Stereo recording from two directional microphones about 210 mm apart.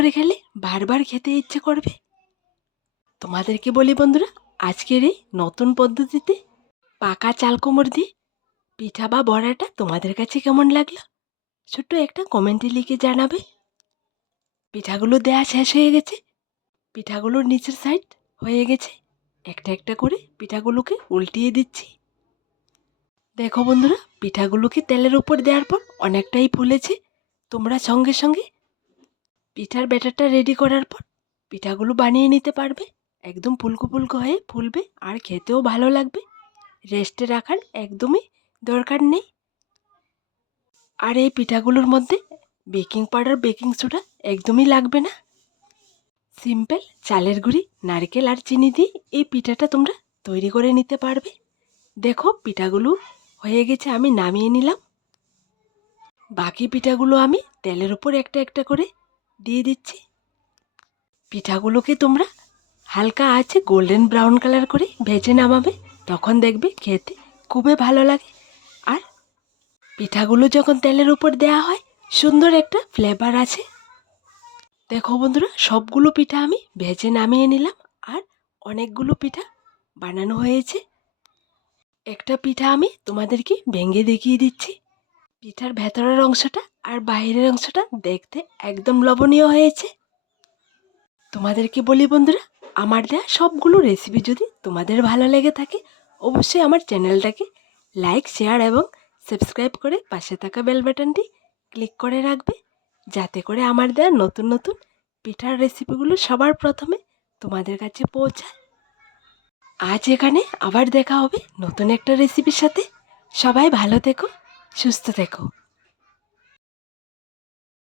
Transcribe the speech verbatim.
করে খেলে বারবার খেতে ইচ্ছে করবে। তোমাদেরকে বলি বন্ধুরা, আজকের এই নতুন পদ্ধতিতে পাকা চাল কুমড়ো দিয়ে পিঠা বা বড়াটা তোমাদের কাছে কেমন লাগলো ছোট্ট একটা কমেন্টে লিখে জানাবে। পিঠাগুলো দেয়া শেষ হয়ে গেছে, পিঠাগুলোর নিচের সাইড হয়ে গেছে। একটা একটা করে পিঠাগুলোকে উল্টিয়ে দিচ্ছি। দেখো বন্ধুরা, পিঠাগুলোকে তেলের উপর দেওয়ার পর অনেকটাই ফুলেছে। তোমরা সঙ্গে সঙ্গে পিঠার ব্যাটারটা রেডি করার পর পিঠাগুলো বানিয়ে নিতে পারবে। একদম ফুলকো ফুলকো হয়ে ফুলবে আর খেতেও ভালো লাগবে। রেস্টে রাখার একদমই দরকার নেই। আর এই পিঠাগুলোর মধ্যে বেকিং পাউডার বেকিং সোডা একদমই লাগবে না। সিম্পল চালের গুঁড়ি, নারকেল আর চিনি দিয়ে এই পিঠাটা তোমরা তৈরি করে নিতে পারবে। দেখো পিঠাগুলো হয়ে গেছে, আমি নামিয়ে নিলাম। বাকি পিঠাগুলো আমি তেলের উপর একটা একটা করে দিয়ে দিচ্ছি। পিঠাগুলোকে তোমরা হালকা আছে গোল্ডেন ব্রাউন কালার করে ভেজে নামাবে, তখন দেখবে খেতে খুবই ভালো লাগে। আর পিঠাগুলো যখন তেলের উপর দেওয়া হয় সুন্দর একটা ফ্লেভার আছে। দেখো বন্ধুরা, সবগুলো পিঠা আমি ভেজে নামিয়ে নিলাম। আর অনেকগুলো পিঠা বানানো হয়েছে। একটা পিঠা আমি তোমাদেরকে ভেঙে দেখিয়ে দিচ্ছি। পিঠার ভেতরের অংশটা আর বাইরের অংশটা দেখতে একদম লবণীয় হয়েছে। তোমাদেরকে বলি বন্ধুরা, আমার দেওয়া সবগুলো রেসিপি যদি তোমাদের ভালো লেগে থাকে অবশ্যই আমার চ্যানেলটাকে লাইক, শেয়ার এবং সাবস্ক্রাইব করে পাশে থাকা বেল বাটনটি ক্লিক করে রাখবে, যাতে করে আমার দেওয়া নতুন নতুন পিঠার রেসিপিগুলো সবার প্রথমে তোমাদের কাছে পৌঁছায়। আজ এখানে আবার দেখা হবে নতুন একটা রেসিপির সাথে। সবাই ভালো থেকো, সুস্থ থেকো।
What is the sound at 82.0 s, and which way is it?
Speech, 55° left (ahead or behind).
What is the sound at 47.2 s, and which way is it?
Speech, 55° left (ahead or behind).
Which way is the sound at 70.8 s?
55° left (ahead or behind).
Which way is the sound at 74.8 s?
60° left (ahead or behind).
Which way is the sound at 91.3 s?
55° left (ahead or behind).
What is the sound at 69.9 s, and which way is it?
Speech, 55° left (ahead or behind).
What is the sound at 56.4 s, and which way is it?
Speech, 55° left (ahead or behind).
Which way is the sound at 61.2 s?
55° left (ahead or behind).